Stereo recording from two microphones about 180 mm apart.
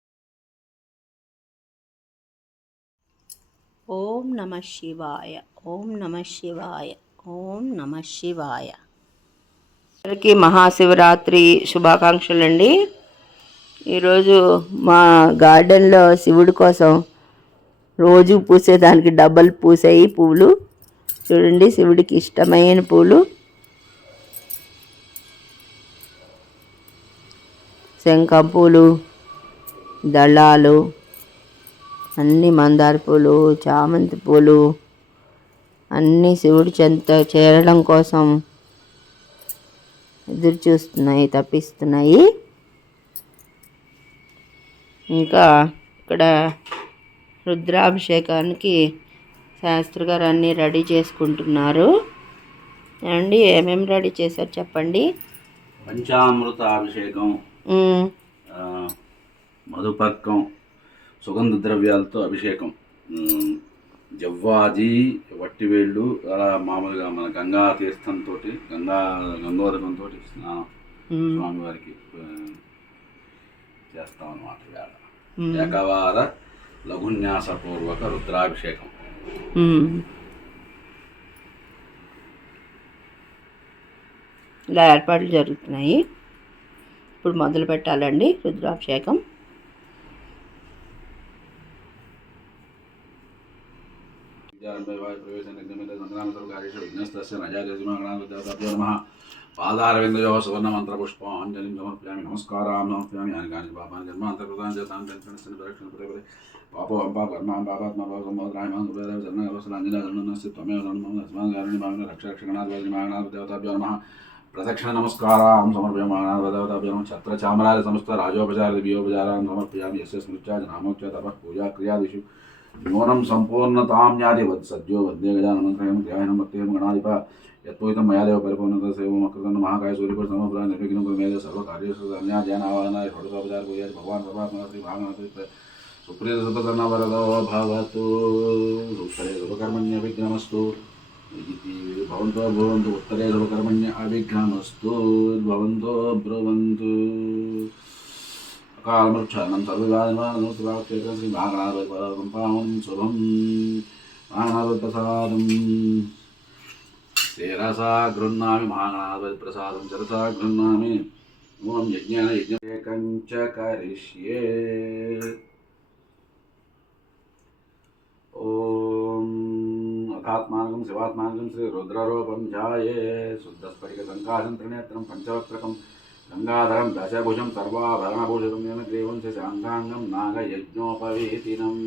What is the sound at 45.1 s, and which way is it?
Speech, 10° left (ahead or behind).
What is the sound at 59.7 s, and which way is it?
Speech, 15° left (ahead or behind).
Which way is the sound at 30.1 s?
15° left (ahead or behind).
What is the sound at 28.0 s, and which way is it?
Speech, 15° left (ahead or behind).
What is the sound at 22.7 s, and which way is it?
Speech, 10° left (ahead or behind).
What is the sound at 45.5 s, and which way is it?
A woman's voice, 5° left (ahead or behind).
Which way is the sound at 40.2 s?
20° left (ahead or behind).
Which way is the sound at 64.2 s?
45° left (ahead or behind).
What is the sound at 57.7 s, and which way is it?
A woman's voice, 5° right (ahead or behind).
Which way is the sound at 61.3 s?
20° left (ahead or behind).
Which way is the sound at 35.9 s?
15° left (ahead or behind).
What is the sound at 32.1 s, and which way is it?
Speech, 15° left (ahead or behind).